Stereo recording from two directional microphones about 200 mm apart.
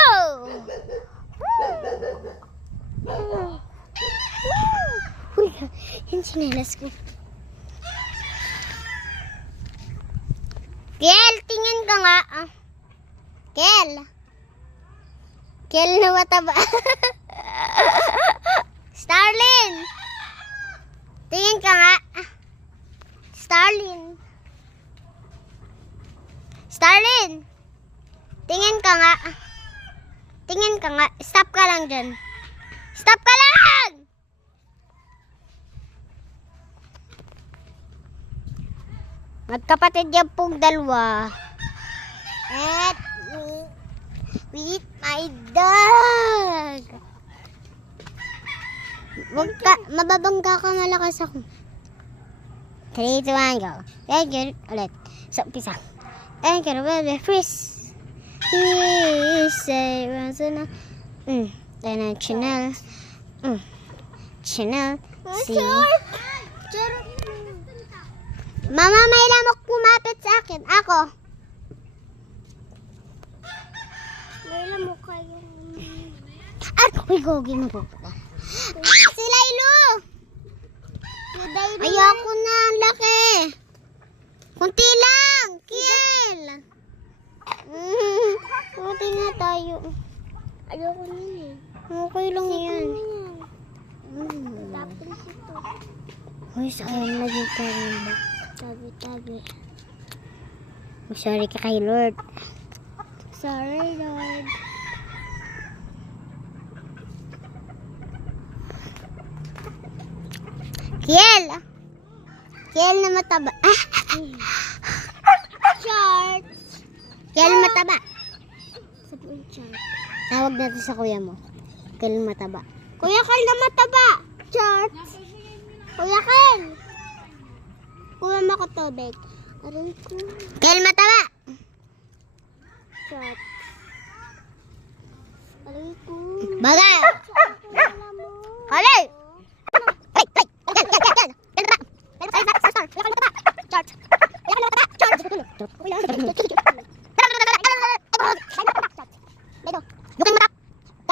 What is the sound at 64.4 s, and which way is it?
A woman's voice, centre (ahead or behind).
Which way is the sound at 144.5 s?
25° right (ahead or behind).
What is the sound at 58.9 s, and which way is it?
Child singing, 5° right (ahead or behind).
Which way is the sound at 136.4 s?
30° right (ahead or behind).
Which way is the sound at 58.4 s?
10° left (ahead or behind).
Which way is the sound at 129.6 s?
20° right (ahead or behind).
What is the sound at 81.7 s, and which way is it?
A child's voice, 45° right (ahead or behind).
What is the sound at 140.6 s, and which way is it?
Goat, 15° right (ahead or behind).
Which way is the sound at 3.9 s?
40° left (ahead or behind).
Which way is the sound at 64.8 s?
5° right (ahead or behind).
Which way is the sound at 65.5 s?
25° right (ahead or behind).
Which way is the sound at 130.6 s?
50° right (ahead or behind).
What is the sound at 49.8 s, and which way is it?
A child's voice, 20° right (ahead or behind).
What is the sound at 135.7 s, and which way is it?
Child singing, 20° right (ahead or behind).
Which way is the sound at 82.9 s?
40° right (ahead or behind).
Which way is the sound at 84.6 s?
60° right (ahead or behind).